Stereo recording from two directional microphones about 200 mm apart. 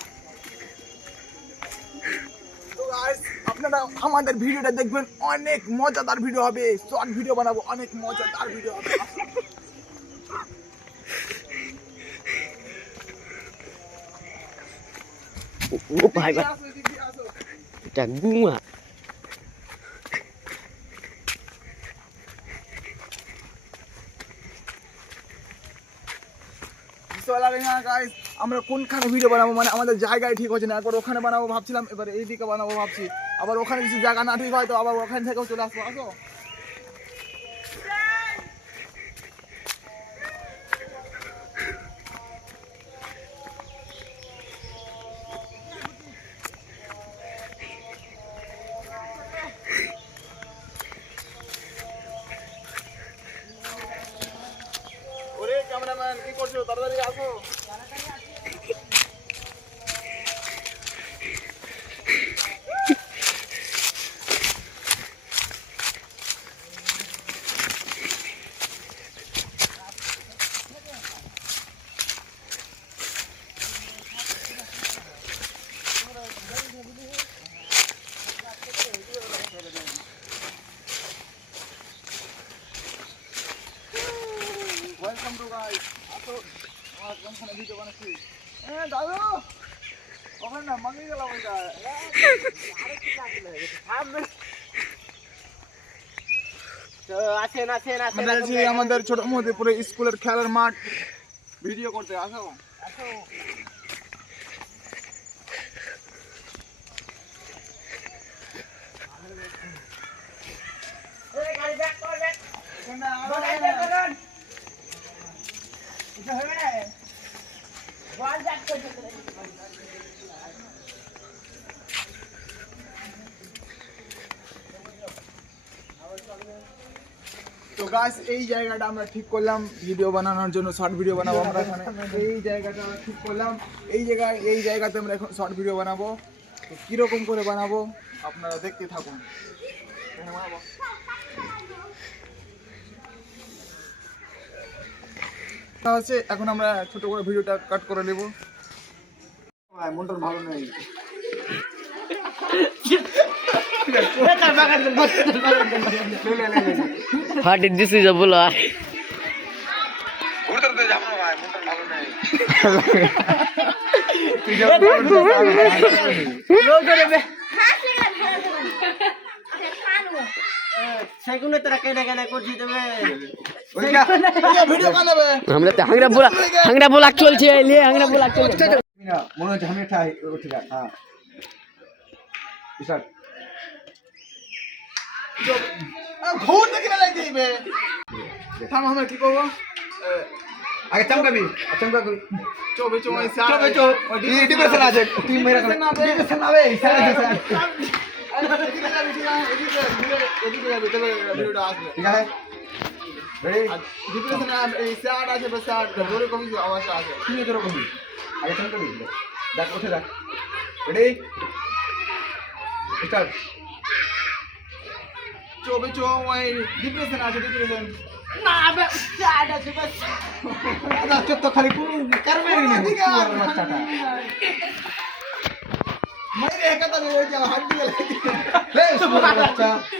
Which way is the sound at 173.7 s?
10° left (ahead or behind).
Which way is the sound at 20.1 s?
5° right (ahead or behind).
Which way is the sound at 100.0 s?
20° right (ahead or behind).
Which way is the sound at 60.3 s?
5° left (ahead or behind).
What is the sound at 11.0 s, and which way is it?
Music, 10° right (ahead or behind).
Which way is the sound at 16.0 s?
10° right (ahead or behind).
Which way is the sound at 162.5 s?
5° right (ahead or behind).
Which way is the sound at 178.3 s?
50° left (ahead or behind).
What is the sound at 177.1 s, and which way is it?
Speech, 30° left (ahead or behind).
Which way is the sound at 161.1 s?
10° left (ahead or behind).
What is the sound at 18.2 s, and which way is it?
A man's voice, 25° right (ahead or behind).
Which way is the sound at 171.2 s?
15° left (ahead or behind).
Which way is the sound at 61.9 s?
Centre (ahead or behind).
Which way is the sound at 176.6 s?
Centre (ahead or behind).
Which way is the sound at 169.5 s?
50° left (ahead or behind).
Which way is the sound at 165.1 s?
5° right (ahead or behind).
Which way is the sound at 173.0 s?
45° left (ahead or behind).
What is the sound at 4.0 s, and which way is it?
A man's voice, 25° right (ahead or behind).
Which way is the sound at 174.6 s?
30° right (ahead or behind).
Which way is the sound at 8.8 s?
Centre (ahead or behind).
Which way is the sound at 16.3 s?
Centre (ahead or behind).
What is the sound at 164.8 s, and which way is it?
A man's voice, 10° left (ahead or behind).